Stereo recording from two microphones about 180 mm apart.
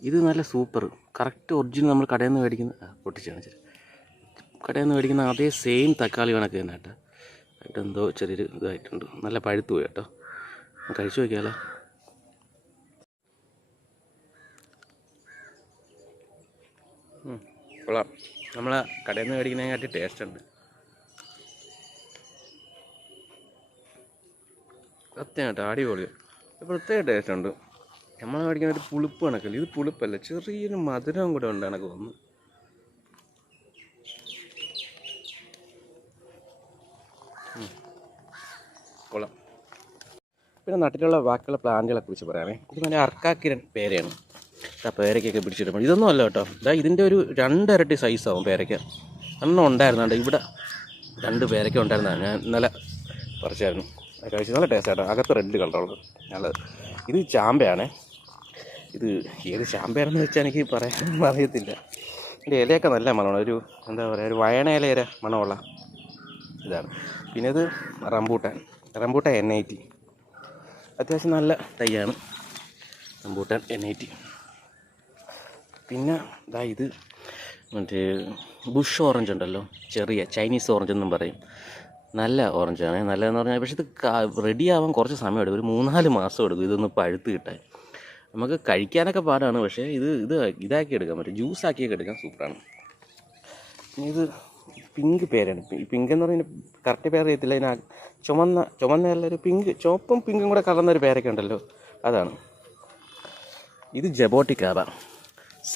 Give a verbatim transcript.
ഇത് നല്ല super correct original നമ്മൾ കടയിൽ നിന്ന് മേടിക്കുന്ന പൊട്ടിച്ചാണ് ശരി കടയിൽ നിന്ന് മേടിക്കുന്ന അതേ സെയിം തക്കാളി കണക്ക് തന്നെ കേട്ടോ. ആയിട്ടെന്തോ ചെറിയൊരു ഇതായിട്ടുണ്ട്. നല്ല പഴുത്തു പോയി കേട്ടോ. കഴിച്ചു നോക്കിയാലോ. കൊള്ളാം. നമ്മൾ കടയിൽ നിന്ന് മേടിക്കുന്നതിനെക്കാട്ടി ടേസ്റ്റ് ഉണ്ട്. സത്യം കേട്ടോ, അടിപൊളിയാണ്. പ്രത്യേക ടേസ്റ്റ് ഉണ്ട്. നമ്മൾ മേടിക്കുന്ന ഒരു പുളിപ്പ് കണക്കല്ല, ഇത് പുളിപ്പല്ല, ചെറിയൊരു മധുരം കൂടെ ഉണ്ട് എനിക്ക് തോന്നുന്നു. കൊള്ളാം. പിന്നെ നാട്ടിലുള്ള ബാക്കിയുള്ള പ്ലാന്റുകളെ കുറിച്ച് പറയാമേ. ഇത് നല്ല അർക്കാക്കിരൻ പേരയാണ്. ആ പേരയ്ക്കൊക്കെ പിടിച്ചിട്ട് ഇതൊന്നും അല്ല കേട്ടോ. ഇതാ ഇതിൻ്റെ ഒരു രണ്ടിരട്ടി സൈസാവും പേരയ്ക്ക. എണ്ണം ഉണ്ടായിരുന്നുണ്ട് ഇവിടെ, രണ്ട് പേരയ്ക്ക ഉണ്ടായിരുന്നതാണ്. ഞാൻ ഇന്നലെ പറിച്ചായിരുന്നു, കഴിച്ച് നല്ല ടേസ്റ്റ് ആട്ടോ. അകത്ത് റെഡ് കളറുള്ളത് നല്ലത്. ഇത് ചാമ്പയാണേ. ഇത് ഏത് ചാമ്പയാണെന്ന് വെച്ചാൽ എനിക്ക് പറയാൻ അറിയത്തില്ല. ഇതിൻ്റെ ഇലയൊക്കെ നല്ല മണമാണ്. ഒരു എന്താ പറയുക, ഒരു വയണ ഇലയില മണമുള്ള ഇതാണ്. പിന്നെ ഇത് rambutan. Rambutan N I T അത്യാവശ്യം നല്ല തൈയാണ് റംബൂട്ടാൻ എൻ ഐ ടി. പിന്നെ ഇതാ ഇത് മറ്റേ ബുഷ് ഓറഞ്ച് ഉണ്ടല്ലോ, ചെറിയ ചൈനീസ് ഓറഞ്ച് എന്നും പറയും. നല്ല ഓറഞ്ചാണ്, നല്ലതെന്ന് പറഞ്ഞാൽ. പക്ഷേ ഇത് റെഡി ആവാൻ കുറച്ച് സമയം എടുക്കും, ഒരു മൂന്നാല് മാസം എടുക്കും ഇതൊന്ന് പഴുത്ത് കിട്ടാൻ. നമുക്ക് കഴിക്കാനൊക്കെ പാടാണ്, പക്ഷേ ഇത് ഇത് ഇതാക്കി എടുക്കാൻ പറ്റും, ജ്യൂസാക്കിയൊക്കെ എടുക്കാൻ സൂപ്പറാണ്. പിന്നെ ഇത് പിങ്ക് പേരാണ്. പിങ്ക് എന്ന് പറഞ്ഞാൽ കറക്റ്റ് പേര് അറിയത്തില്ല. ഇതിന് ചുമന്ന ചുമന്നല്ലൊരു പിങ്ക്, ചുവപ്പും പിങ്കും കൂടെ കലർന്നൊരു പേരൊക്കെ ഉണ്ടല്ലോ, അതാണ്. ഇത് ജബോട്ടിക്കാബ.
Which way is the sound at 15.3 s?
70° right (ahead or behind).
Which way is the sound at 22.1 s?
5° left (ahead or behind).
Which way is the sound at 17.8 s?
Centre (ahead or behind).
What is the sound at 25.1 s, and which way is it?
Speech, centre (ahead or behind).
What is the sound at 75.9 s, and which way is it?
Speech, 5° left (ahead or behind).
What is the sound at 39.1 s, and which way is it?
Speech, 5° left (ahead or behind).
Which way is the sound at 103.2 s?
15° left (ahead or behind).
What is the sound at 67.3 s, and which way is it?
Speech, 5° left (ahead or behind).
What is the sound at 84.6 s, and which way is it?
Speech, centre (ahead or behind).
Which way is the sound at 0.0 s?
10° right (ahead or behind).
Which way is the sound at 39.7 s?
15° left (ahead or behind).